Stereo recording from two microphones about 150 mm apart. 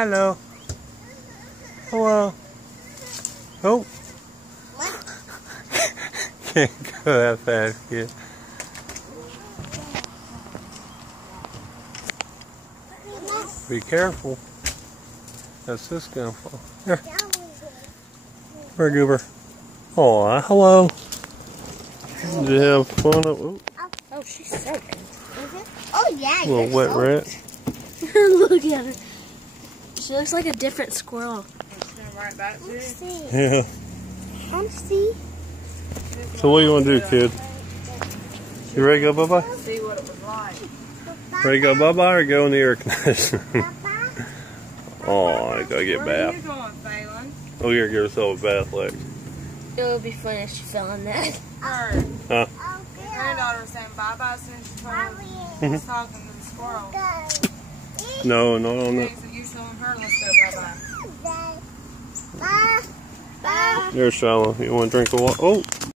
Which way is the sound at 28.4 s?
30° left (ahead or behind).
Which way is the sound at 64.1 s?
Centre (ahead or behind).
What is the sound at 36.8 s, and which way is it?
Speech, 15° left (ahead or behind).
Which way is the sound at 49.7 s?
60° right (ahead or behind).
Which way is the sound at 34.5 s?
55° right (ahead or behind).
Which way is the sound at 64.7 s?
20° left (ahead or behind).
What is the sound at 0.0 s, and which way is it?
Speech, 5° left (ahead or behind).